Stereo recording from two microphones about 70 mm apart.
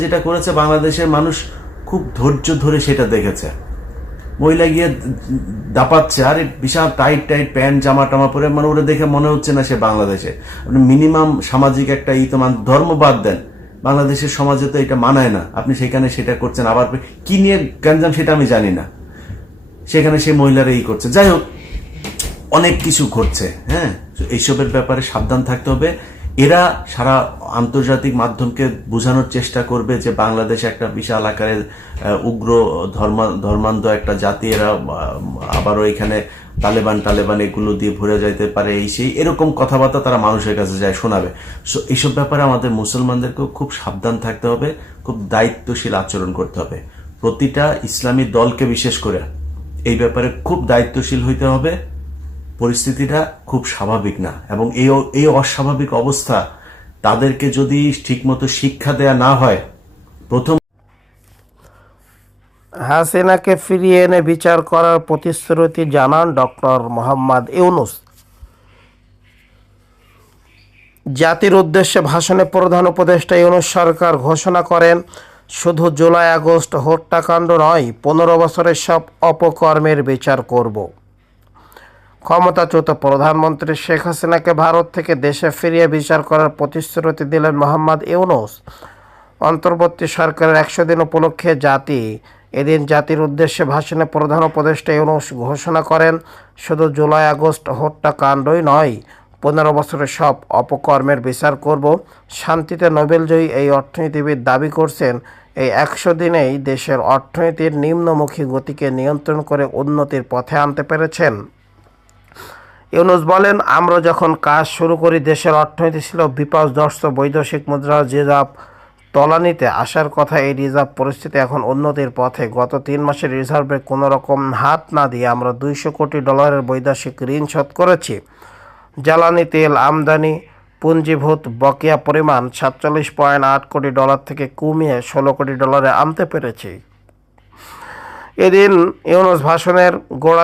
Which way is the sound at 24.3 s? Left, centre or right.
Left.